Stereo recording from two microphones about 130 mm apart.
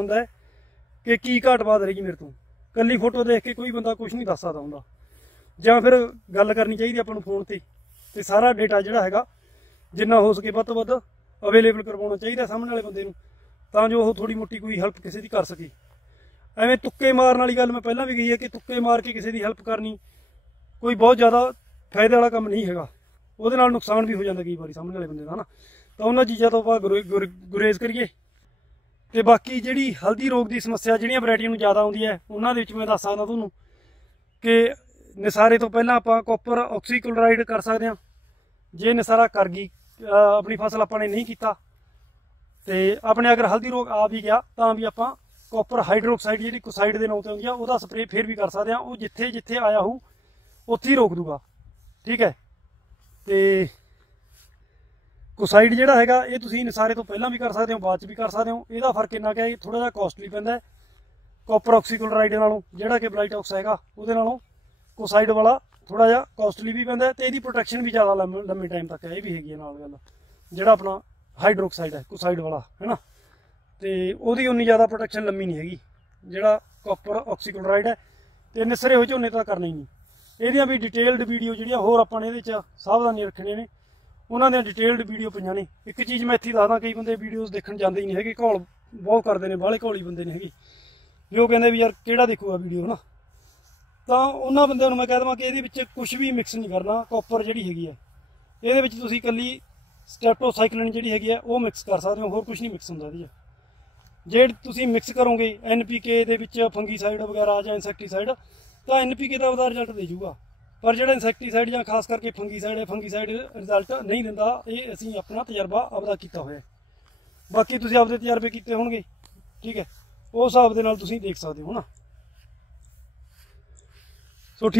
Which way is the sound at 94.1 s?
35° left (ahead or behind).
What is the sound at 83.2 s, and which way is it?
A man's voice, 30° right (ahead or behind).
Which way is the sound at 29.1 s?
10° left (ahead or behind).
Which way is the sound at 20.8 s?
10° left (ahead or behind).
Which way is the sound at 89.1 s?
15° left (ahead or behind).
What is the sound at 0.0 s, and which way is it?
A man's voice, 15° left (ahead or behind).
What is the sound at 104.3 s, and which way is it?
Speech, 45° left (ahead or behind).